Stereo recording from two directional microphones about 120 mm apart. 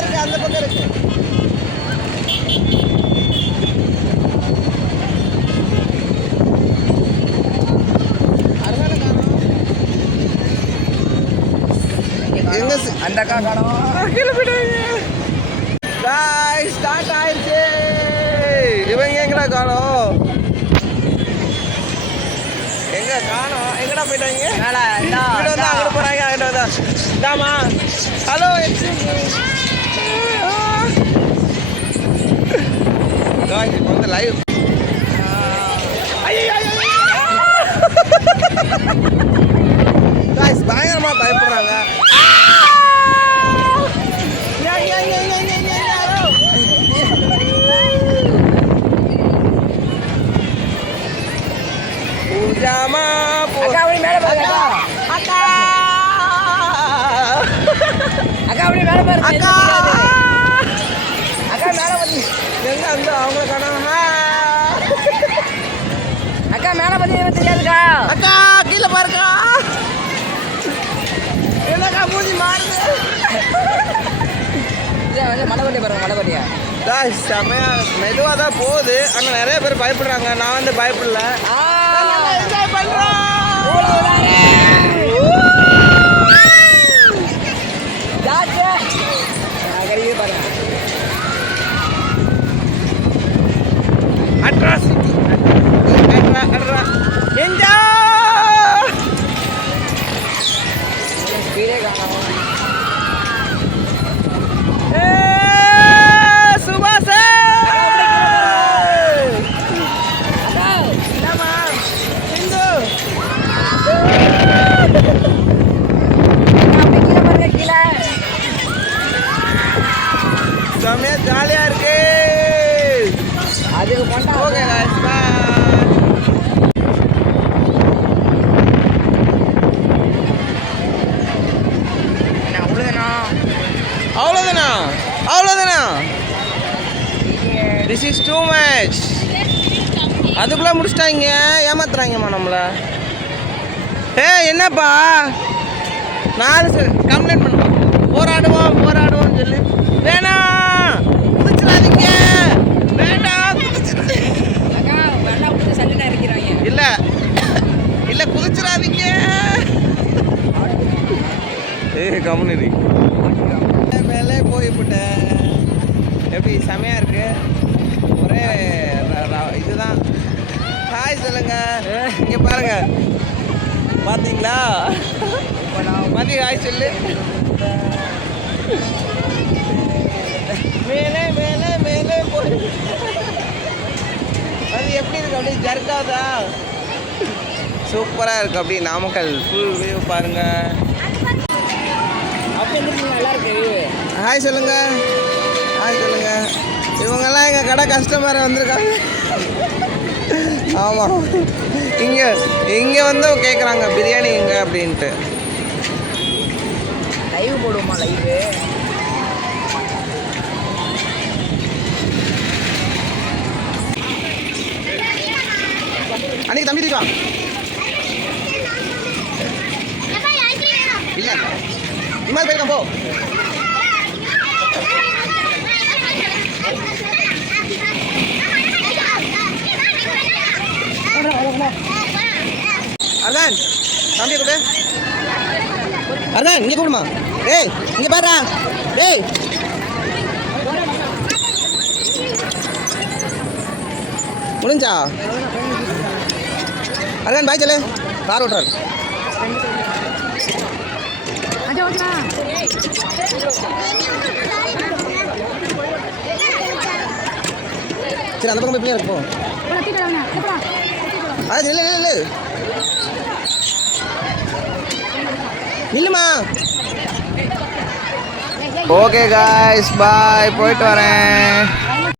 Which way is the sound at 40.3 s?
25° left (ahead or behind).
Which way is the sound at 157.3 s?
5° left (ahead or behind).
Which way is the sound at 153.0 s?
10° left (ahead or behind).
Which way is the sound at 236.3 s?
60° left (ahead or behind).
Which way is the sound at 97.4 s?
20° left (ahead or behind).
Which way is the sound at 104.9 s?
25° left (ahead or behind).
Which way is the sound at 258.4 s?
35° left (ahead or behind).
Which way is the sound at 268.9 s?
35° right (ahead or behind).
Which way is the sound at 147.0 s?
Centre (ahead or behind).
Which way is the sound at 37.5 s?
20° left (ahead or behind).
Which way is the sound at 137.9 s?
10° left (ahead or behind).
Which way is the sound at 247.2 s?
30° left (ahead or behind).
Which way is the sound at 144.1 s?
Centre (ahead or behind).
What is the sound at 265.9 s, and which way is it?
Speech, 35° left (ahead or behind).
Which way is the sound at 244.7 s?
40° left (ahead or behind).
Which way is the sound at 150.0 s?
10° left (ahead or behind).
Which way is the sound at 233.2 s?
25° left (ahead or behind).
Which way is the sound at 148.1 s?
5° left (ahead or behind).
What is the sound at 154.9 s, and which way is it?
Vehicle, 60° right (ahead or behind).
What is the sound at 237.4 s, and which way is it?
Speech, 30° left (ahead or behind).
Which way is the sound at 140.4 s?
15° left (ahead or behind).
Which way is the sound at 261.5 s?
30° left (ahead or behind).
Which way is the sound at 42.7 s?
15° left (ahead or behind).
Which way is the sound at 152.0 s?
10° left (ahead or behind).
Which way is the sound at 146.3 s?
25° left (ahead or behind).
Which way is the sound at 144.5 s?
15° right (ahead or behind).